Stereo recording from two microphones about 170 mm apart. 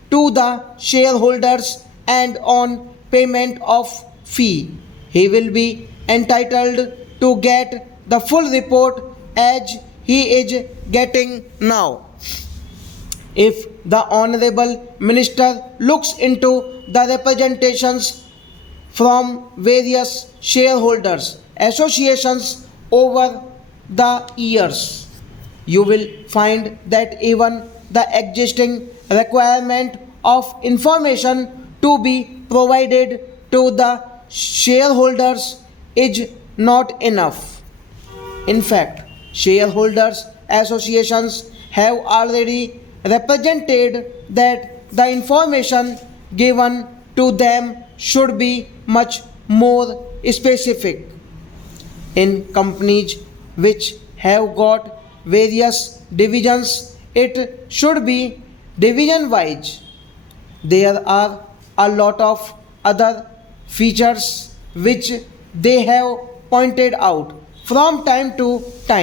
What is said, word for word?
to the shareholders and on payment of fee. He will be entitled to get the full report as he is getting now. If the Honorable Minister looks into the representations from various shareholders associations over the years, you will find that even the existing requirement of information to be provided to the shareholders is not enough. In fact, shareholders associations have already represented that the information given to them should be much more specific. In companies which have got various divisions, it should be division wise. There are a lot of other features which they have pointed out from time to time.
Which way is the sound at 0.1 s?
30° left (ahead or behind).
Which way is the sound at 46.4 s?
30° left (ahead or behind).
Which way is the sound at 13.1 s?
30° left (ahead or behind).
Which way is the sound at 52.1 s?
35° left (ahead or behind).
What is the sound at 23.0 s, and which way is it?
A man's voice, 30° left (ahead or behind).